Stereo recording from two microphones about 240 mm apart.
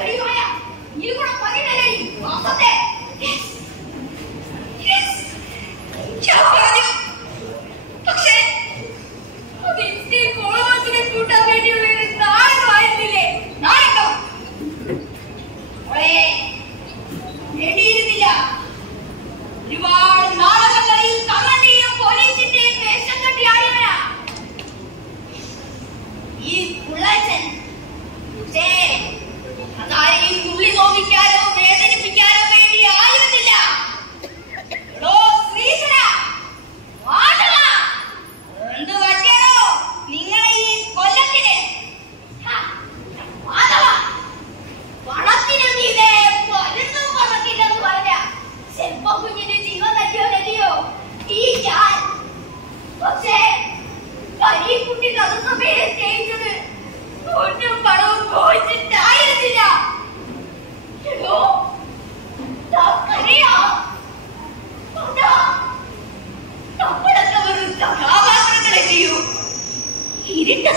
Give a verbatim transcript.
ഇരുട്ട്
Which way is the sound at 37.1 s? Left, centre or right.
Right.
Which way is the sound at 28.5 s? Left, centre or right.
Right.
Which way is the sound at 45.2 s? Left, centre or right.
Right.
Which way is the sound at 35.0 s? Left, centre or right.
Right.